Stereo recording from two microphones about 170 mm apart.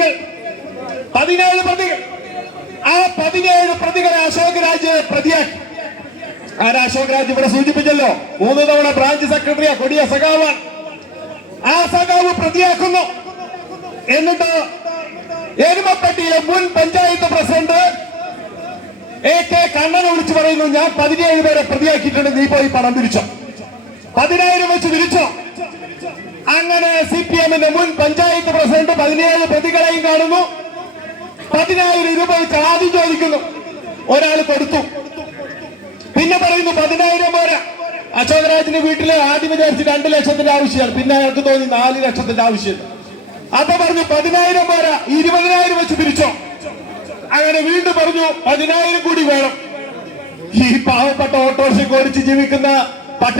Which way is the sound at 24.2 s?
50° left (ahead or behind).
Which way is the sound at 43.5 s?
50° left (ahead or behind).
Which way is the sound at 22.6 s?
30° left (ahead or behind).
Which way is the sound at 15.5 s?
30° left (ahead or behind).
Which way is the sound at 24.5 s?
35° left (ahead or behind).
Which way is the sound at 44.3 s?
35° left (ahead or behind).